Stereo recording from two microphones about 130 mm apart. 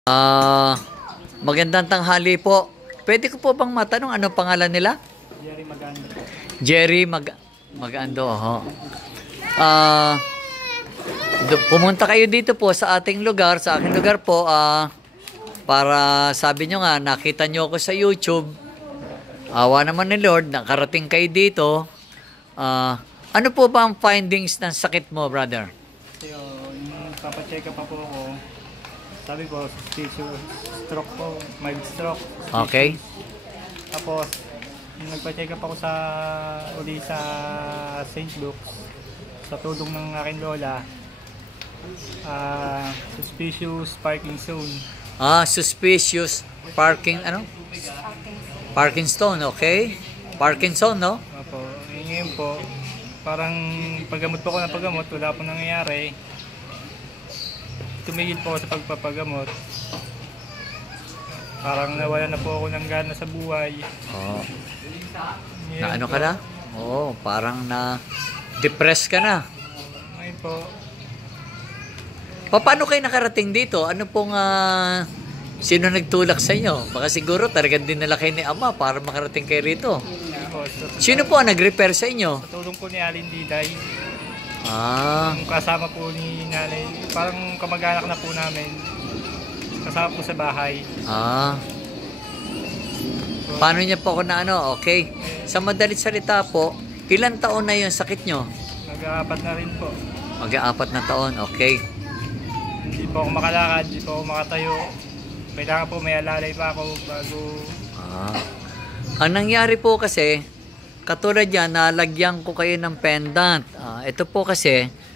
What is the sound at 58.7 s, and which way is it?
Speech, centre (ahead or behind).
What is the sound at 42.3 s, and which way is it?
Speech, 5° right (ahead or behind).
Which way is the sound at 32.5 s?
15° left (ahead or behind).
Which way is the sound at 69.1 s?
Centre (ahead or behind).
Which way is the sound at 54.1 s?
5° right (ahead or behind).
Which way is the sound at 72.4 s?
Centre (ahead or behind).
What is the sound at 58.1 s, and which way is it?
A man's voice, 15° right (ahead or behind).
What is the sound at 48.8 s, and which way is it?
Speech, centre (ahead or behind).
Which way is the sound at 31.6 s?
10° right (ahead or behind).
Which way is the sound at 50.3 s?
Centre (ahead or behind).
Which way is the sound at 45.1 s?
5° left (ahead or behind).